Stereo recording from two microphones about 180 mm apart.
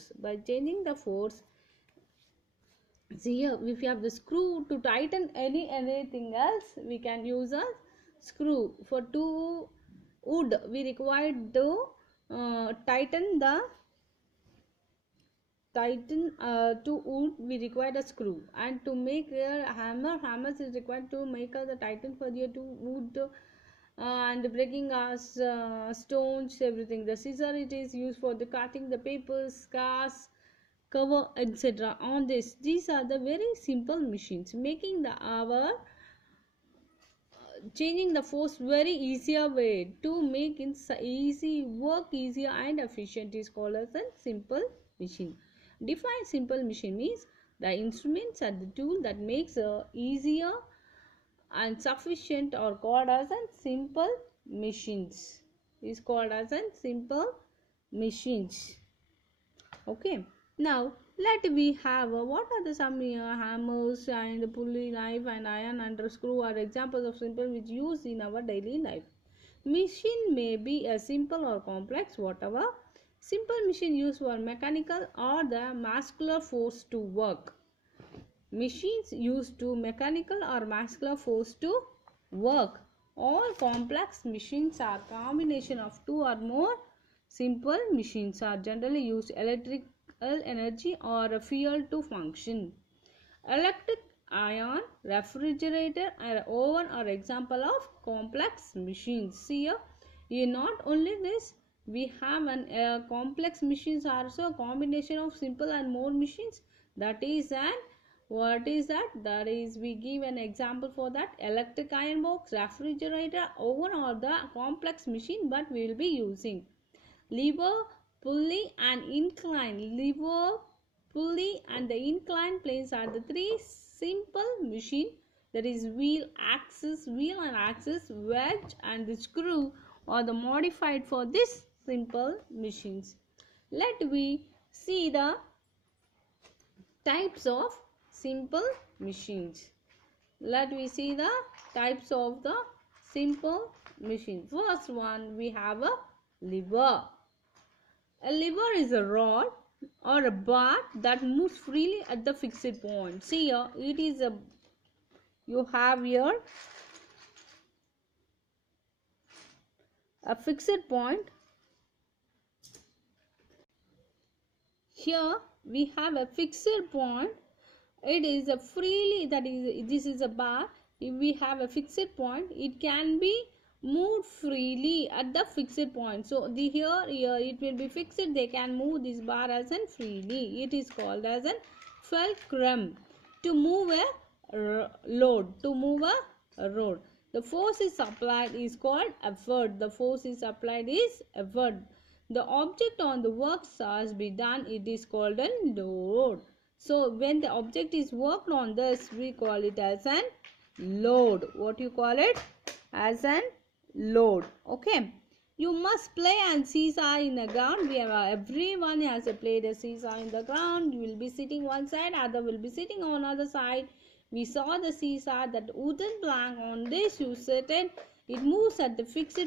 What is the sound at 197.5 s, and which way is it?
A woman's voice, 30° left (ahead or behind).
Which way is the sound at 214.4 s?
30° left (ahead or behind).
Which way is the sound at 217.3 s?
30° left (ahead or behind).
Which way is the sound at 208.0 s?
25° left (ahead or behind).